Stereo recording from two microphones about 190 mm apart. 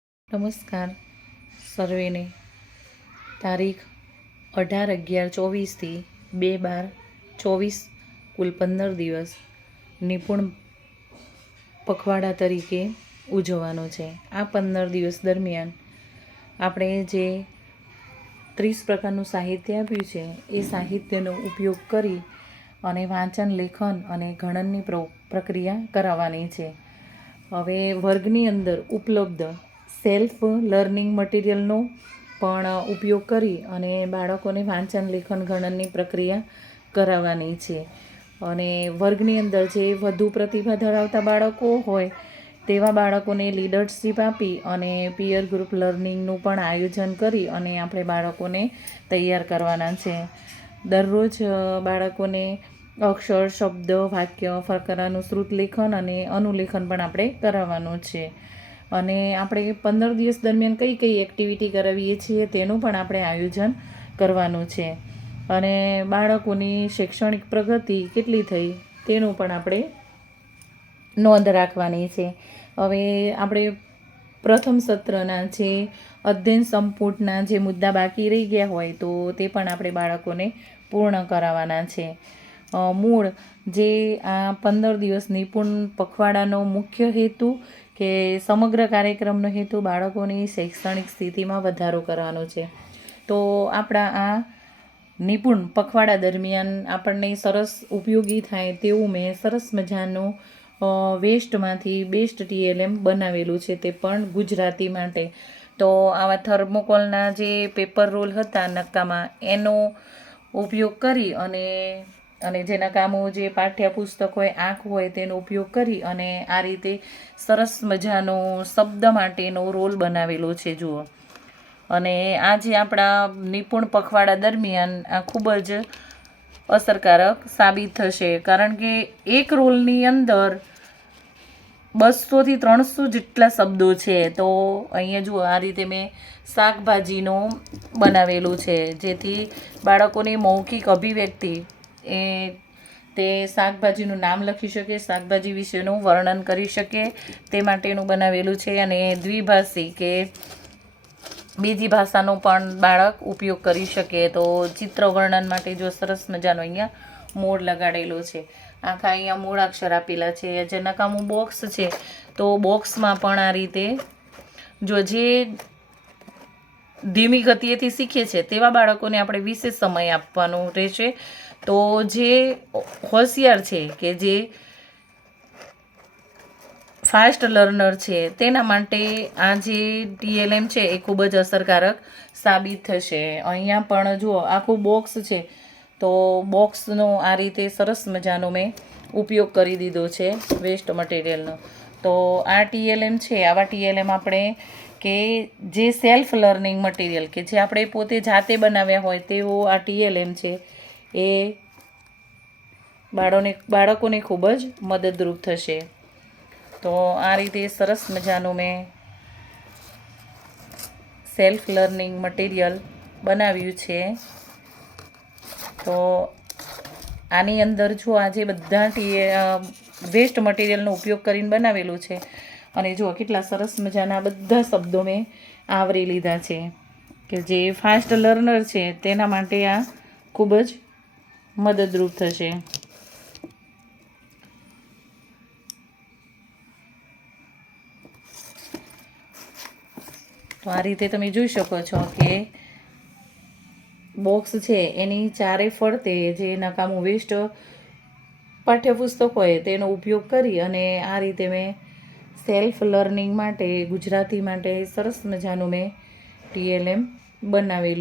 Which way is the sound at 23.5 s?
15° right (ahead or behind).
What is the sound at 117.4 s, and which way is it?
A woman's voice, 15° right (ahead or behind).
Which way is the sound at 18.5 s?
10° right (ahead or behind).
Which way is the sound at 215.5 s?
10° right (ahead or behind).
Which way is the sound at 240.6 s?
Centre (ahead or behind).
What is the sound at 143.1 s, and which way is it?
A woman's voice, 20° right (ahead or behind).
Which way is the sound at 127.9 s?
10° right (ahead or behind).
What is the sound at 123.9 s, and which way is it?
A woman's voice, 15° right (ahead or behind).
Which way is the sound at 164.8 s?
10° right (ahead or behind).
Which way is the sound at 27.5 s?
15° right (ahead or behind).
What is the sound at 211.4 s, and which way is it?
A woman's voice, 15° right (ahead or behind).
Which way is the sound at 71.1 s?
10° right (ahead or behind).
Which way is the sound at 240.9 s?
20° right (ahead or behind).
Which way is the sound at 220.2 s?
Centre (ahead or behind).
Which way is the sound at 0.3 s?
Centre (ahead or behind).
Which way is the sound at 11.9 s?
Centre (ahead or behind).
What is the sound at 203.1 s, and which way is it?
Speech, 20° right (ahead or behind).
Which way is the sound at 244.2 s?
20° right (ahead or behind).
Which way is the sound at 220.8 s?
15° right (ahead or behind).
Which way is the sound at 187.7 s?
20° right (ahead or behind).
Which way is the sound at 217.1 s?
15° right (ahead or behind).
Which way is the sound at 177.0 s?
10° right (ahead or behind).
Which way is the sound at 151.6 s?
15° right (ahead or behind).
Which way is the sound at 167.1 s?
10° right (ahead or behind).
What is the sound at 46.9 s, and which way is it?
Speech, 15° right (ahead or behind).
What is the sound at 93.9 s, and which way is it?
Speech, 15° right (ahead or behind).